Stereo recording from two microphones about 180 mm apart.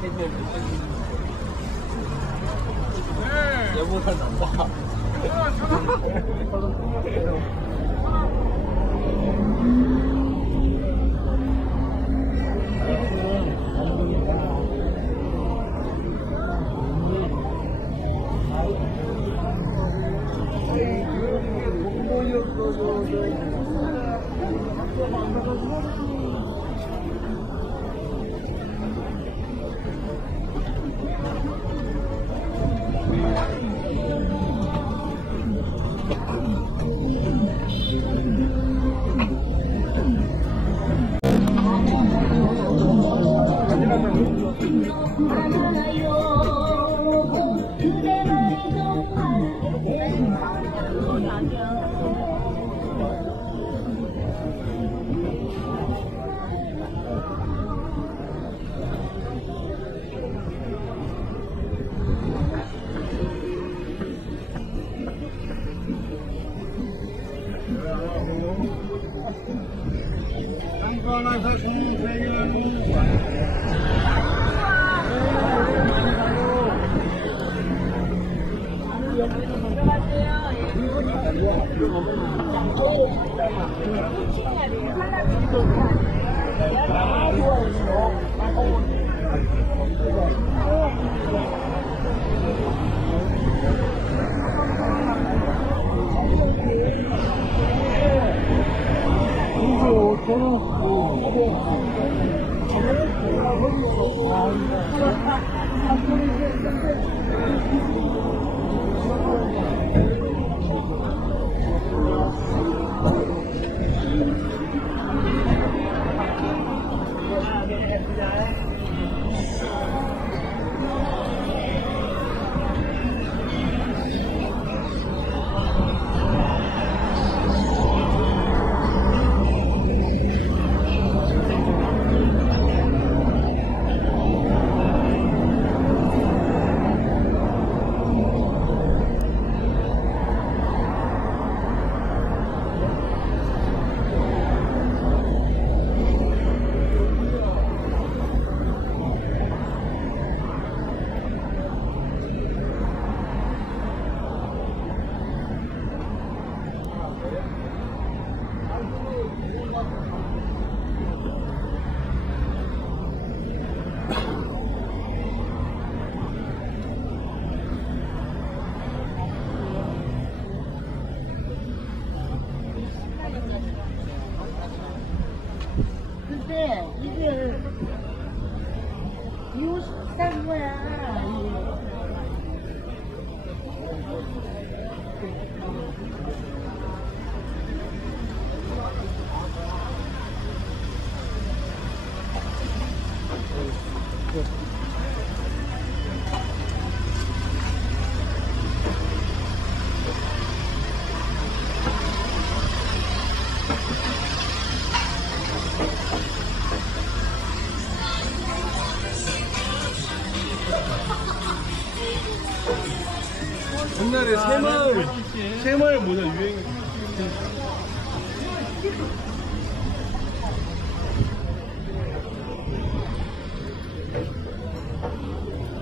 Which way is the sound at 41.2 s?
Centre (ahead or behind).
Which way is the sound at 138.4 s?
25° right (ahead or behind).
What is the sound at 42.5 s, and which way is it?
Music, 20° right (ahead or behind).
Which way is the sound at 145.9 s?
25° left (ahead or behind).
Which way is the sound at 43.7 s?
5° right (ahead or behind).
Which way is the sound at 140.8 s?
10° right (ahead or behind).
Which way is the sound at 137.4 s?
5° right (ahead or behind).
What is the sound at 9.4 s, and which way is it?
Vehicle, 25° right (ahead or behind).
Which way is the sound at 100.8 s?
25° right (ahead or behind).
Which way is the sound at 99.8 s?
10° left (ahead or behind).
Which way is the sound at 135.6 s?
Centre (ahead or behind).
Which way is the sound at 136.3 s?
10° right (ahead or behind).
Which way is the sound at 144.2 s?
Centre (ahead or behind).